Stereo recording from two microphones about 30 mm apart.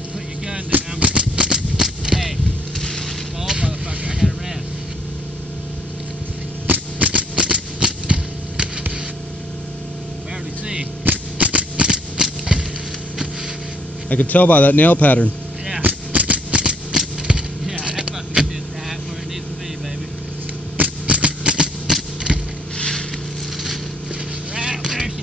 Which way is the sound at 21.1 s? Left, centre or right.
Right.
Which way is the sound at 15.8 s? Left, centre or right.
Right.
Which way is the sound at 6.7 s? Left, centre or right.
Right.